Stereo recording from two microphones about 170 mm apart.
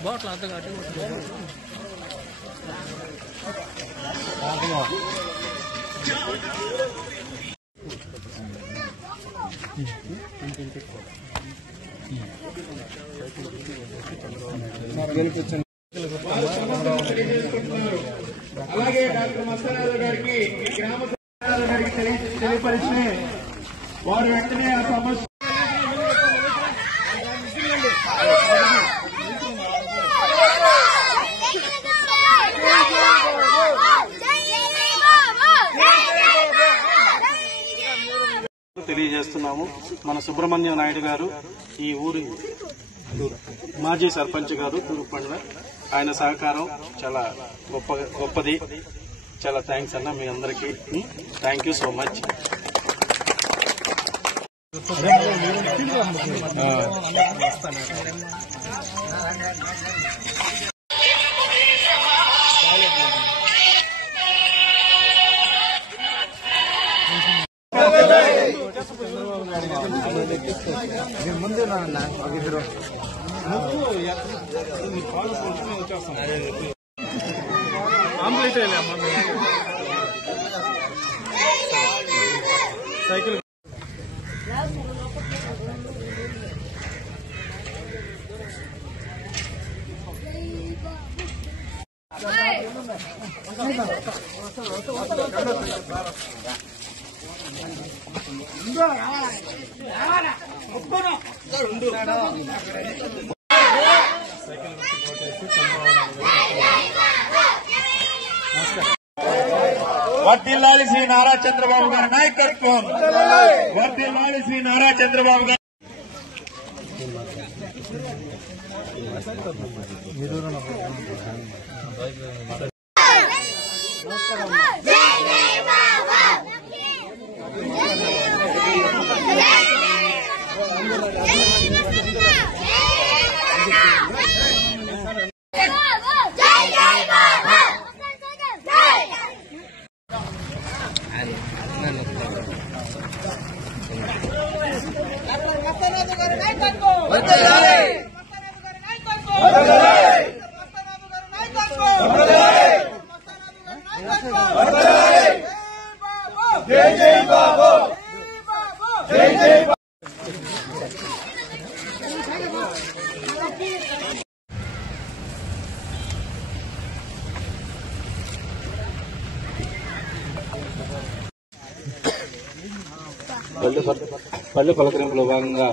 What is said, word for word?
Bot lah tu kan? అలాగే doctor మస్తారాజు గారికి గ్రామ సభ్యుల గారికి తెలియపరిస్తే వారు వెంటనే ఆ సమస్య తెలియజేస్తున్నాము. మన సుబ్రహ్మణ్యం నాయుడు గారు ఈ ఊరి మాజీ సర్పంచ్ గారు తూర్పుపండ్ల, ఆయన సహకారం చాలా గొప్ప గొప్పది. చాలా థ్యాంక్స్ అన్న, మీ అందరికీ థ్యాంక్ యూ సో మచ్. ముందు ఇద్దరు సైకిల్ వర్ధిల్లాలి శ్రీ నారా చంద్రబాబు గారి నాయకత్వం, వర్ధిల్లాలి శ్రీ నారా చంద్రబాబు గారు. పల్లె పల్లె పలకరింపులో భాగంగా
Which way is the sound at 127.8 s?
25° left (ahead or behind).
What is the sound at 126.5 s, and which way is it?
Children playing, 40° right (ahead or behind).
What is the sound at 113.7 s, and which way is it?
A man's voice, 55° right (ahead or behind).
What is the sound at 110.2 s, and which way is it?
A man's voice, 55° right (ahead or behind).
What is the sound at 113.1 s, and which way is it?
A man's voice, 10° right (ahead or behind).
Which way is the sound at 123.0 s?
40° right (ahead or behind).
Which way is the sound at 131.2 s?
45° left (ahead or behind).